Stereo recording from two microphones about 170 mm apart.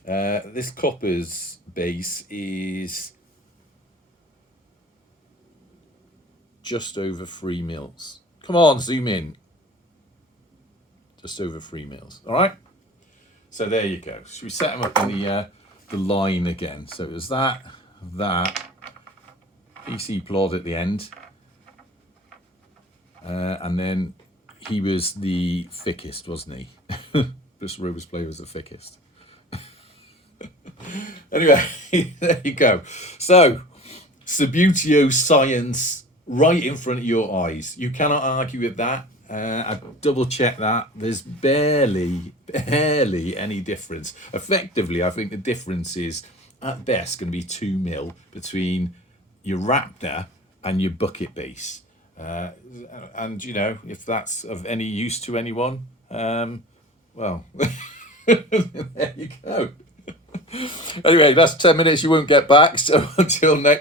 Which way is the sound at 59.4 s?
40° left (ahead or behind).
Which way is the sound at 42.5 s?
40° left (ahead or behind).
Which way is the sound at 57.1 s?
45° left (ahead or behind).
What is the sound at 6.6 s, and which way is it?
Speech, 25° left (ahead or behind).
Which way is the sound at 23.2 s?
35° left (ahead or behind).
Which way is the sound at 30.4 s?
50° left (ahead or behind).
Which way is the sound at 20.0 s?
35° left (ahead or behind).